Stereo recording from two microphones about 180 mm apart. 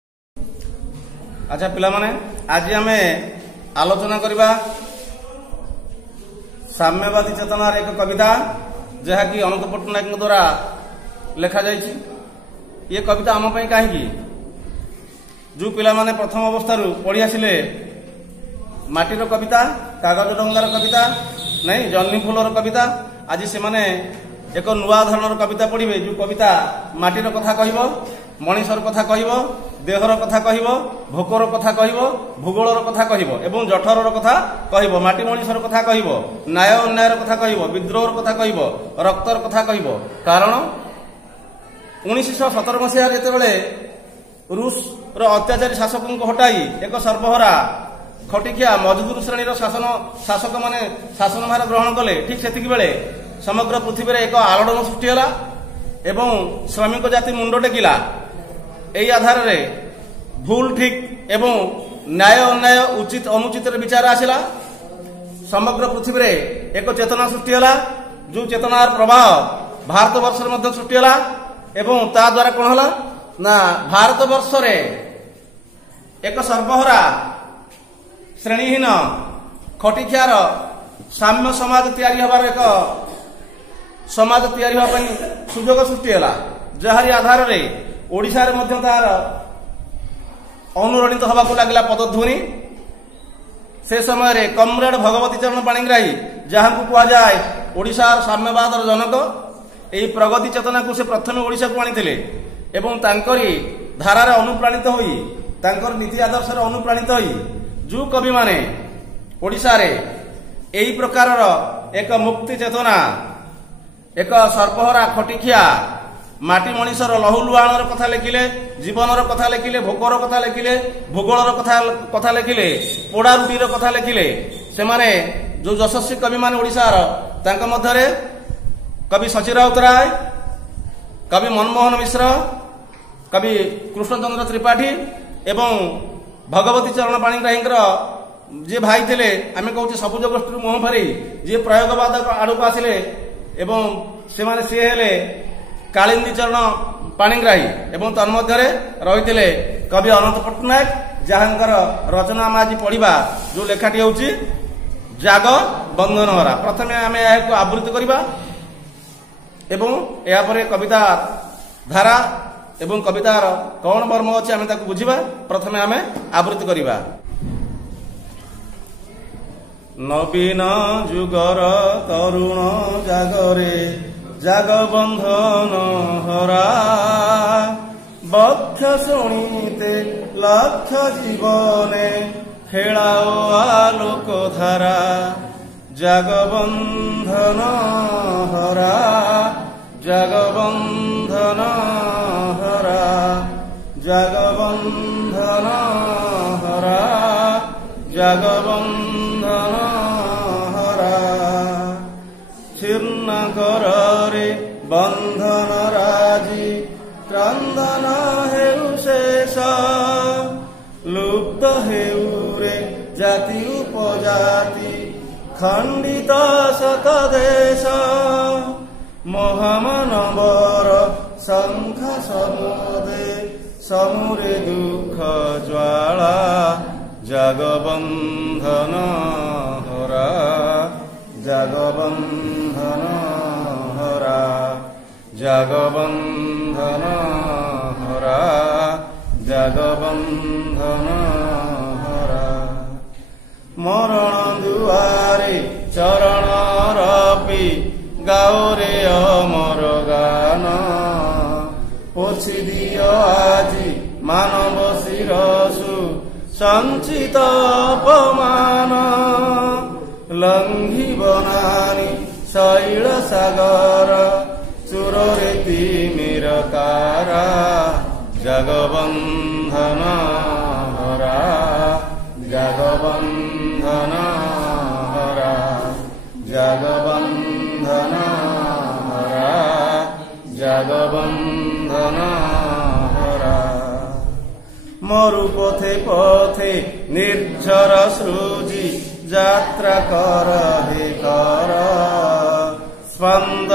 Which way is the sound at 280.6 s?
10° right (ahead or behind).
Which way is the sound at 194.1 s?
20° left (ahead or behind).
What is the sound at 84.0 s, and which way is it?
A man's voice, centre (ahead or behind).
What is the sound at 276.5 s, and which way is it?
Mantra, 20° left (ahead or behind).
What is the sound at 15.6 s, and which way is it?
A man's voice, centre (ahead or behind).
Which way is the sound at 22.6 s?
5° left (ahead or behind).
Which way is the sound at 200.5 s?
20° left (ahead or behind).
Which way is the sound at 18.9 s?
10° left (ahead or behind).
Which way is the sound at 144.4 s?
10° left (ahead or behind).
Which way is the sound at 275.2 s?
10° left (ahead or behind).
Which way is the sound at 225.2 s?
5° left (ahead or behind).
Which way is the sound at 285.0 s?
15° left (ahead or behind).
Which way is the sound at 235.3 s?
5° right (ahead or behind).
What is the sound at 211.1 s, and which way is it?
Mantra, 5° left (ahead or behind).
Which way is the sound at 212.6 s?
15° left (ahead or behind).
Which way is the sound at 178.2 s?
10° left (ahead or behind).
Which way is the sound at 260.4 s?
10° left (ahead or behind).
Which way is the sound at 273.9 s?
Centre (ahead or behind).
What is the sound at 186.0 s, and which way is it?
Mantra, 5° left (ahead or behind).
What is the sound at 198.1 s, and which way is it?
Mantra, 10° left (ahead or behind).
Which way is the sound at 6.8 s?
15° left (ahead or behind).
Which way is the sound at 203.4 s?
10° left (ahead or behind).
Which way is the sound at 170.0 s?
5° left (ahead or behind).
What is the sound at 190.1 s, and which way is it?
Music, 10° left (ahead or behind).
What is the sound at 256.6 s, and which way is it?
Music, 5° left (ahead or behind).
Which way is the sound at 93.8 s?
10° right (ahead or behind).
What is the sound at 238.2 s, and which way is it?
Carnatic music, centre (ahead or behind).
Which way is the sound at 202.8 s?
10° left (ahead or behind).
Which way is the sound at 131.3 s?
Centre (ahead or behind).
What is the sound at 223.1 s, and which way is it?
Mantra, 20° left (ahead or behind).